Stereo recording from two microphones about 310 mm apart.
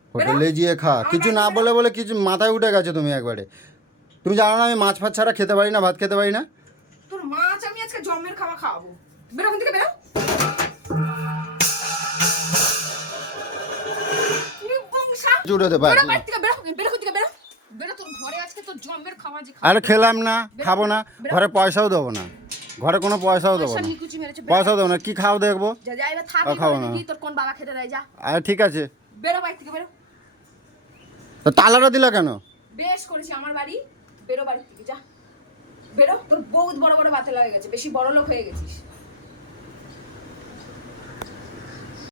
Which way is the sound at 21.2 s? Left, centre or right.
Centre.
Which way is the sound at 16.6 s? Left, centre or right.
Centre.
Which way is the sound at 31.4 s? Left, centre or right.
Centre.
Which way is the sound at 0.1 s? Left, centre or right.
Centre.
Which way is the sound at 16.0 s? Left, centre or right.
Centre.